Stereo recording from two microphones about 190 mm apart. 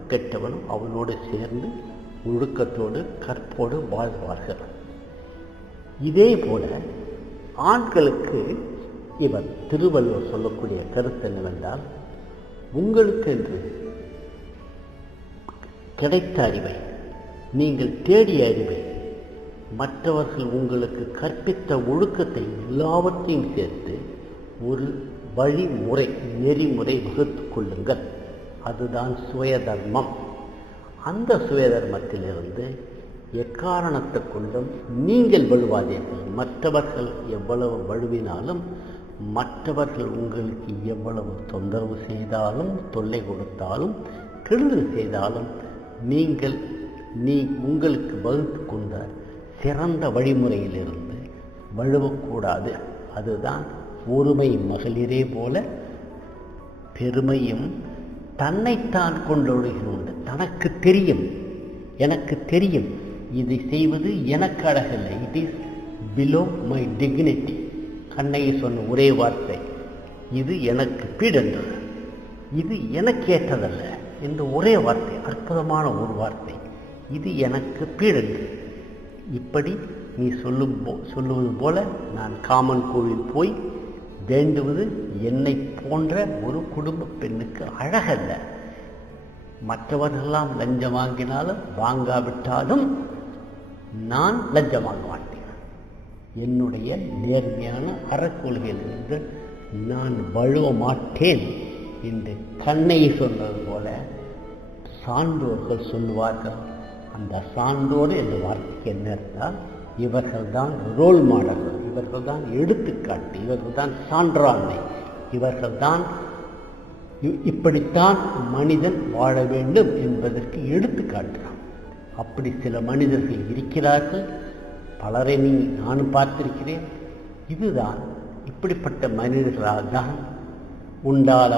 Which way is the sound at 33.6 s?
25° left (ahead or behind).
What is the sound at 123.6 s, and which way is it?
A man's voice, 25° left (ahead or behind).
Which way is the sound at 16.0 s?
25° left (ahead or behind).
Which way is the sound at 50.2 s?
45° left (ahead or behind).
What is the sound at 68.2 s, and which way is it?
A man's voice, 25° left (ahead or behind).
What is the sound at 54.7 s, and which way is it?
A man's voice, 45° left (ahead or behind).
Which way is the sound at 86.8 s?
45° left (ahead or behind).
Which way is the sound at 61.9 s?
45° left (ahead or behind).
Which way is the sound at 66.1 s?
45° left (ahead or behind).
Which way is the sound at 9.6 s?
25° left (ahead or behind).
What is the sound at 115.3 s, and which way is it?
A man's voice, 45° left (ahead or behind).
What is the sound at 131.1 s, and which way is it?
A man's voice, 25° left (ahead or behind).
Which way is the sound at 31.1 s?
25° left (ahead or behind).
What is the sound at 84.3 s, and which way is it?
A man's voice, 25° left (ahead or behind).